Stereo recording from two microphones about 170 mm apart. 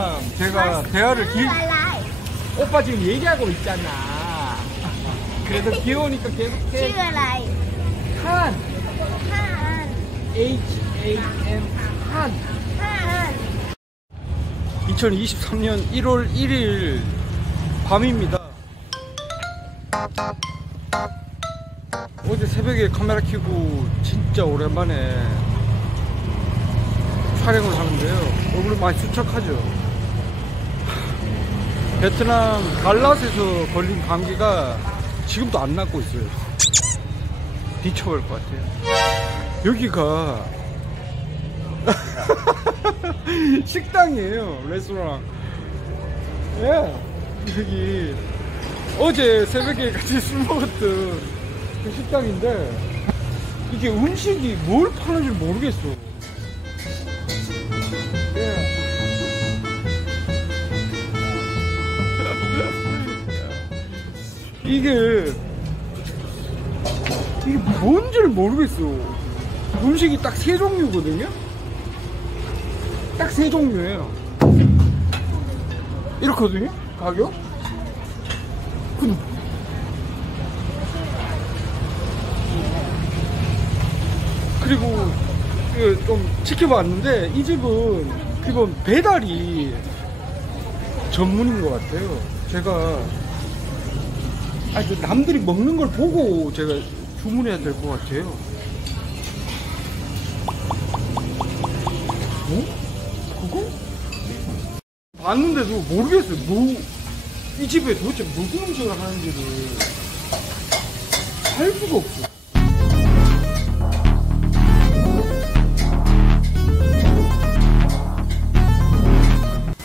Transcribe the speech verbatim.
제가 대화를 길 오빠 지금 얘기하고 있잖아. 그래서 귀여우니까 계속해. 한 한 H A N 한 한 이천이십삼 년 일월 일일 밤입니다. 어제 새벽에 카메라 켜고 진짜 오랜만에 촬영을 하는데요. 얼굴이 많이 수척하죠. 베트남 갈랏에서 걸린 감기가 지금도 안 낫고 있어요. 뒤쳐버릴 것 같아요. 여기가 식당이에요. 레스토랑. 예. 여기 어제 새벽에 같이 술 먹었던 그 식당인데 이게 음식이 뭘 파는지 모르겠어. 예. 이게 이게 뭔지를 모르겠어. 음식이 딱 세 종류거든요. 딱 세 종류예요. 이렇거든요 가격. 근데 그리고 좀 지켜봤는데 이 집은 이건 배달이 전문인 것 같아요. 제가 아니 남들이 먹는 걸 보고 제가 주문해야 될 것 같아요. 어? 그거? 봤는데도 모르겠어요. 뭐, 이 집에 도대체 무슨 음식을 하는지를 알 수가 없어.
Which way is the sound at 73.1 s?
20° right (ahead or behind).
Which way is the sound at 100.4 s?
Centre (ahead or behind).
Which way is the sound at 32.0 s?
Centre (ahead or behind).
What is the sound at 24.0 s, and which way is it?
Speech, centre (ahead or behind).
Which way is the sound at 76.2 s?
20° left (ahead or behind).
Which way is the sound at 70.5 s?
15° right (ahead or behind).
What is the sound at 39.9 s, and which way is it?
Speech, centre (ahead or behind).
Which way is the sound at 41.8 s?
20° right (ahead or behind).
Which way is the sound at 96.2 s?
Centre (ahead or behind).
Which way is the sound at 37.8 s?
Centre (ahead or behind).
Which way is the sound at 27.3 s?
Centre (ahead or behind).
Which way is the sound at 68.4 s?
15° right (ahead or behind).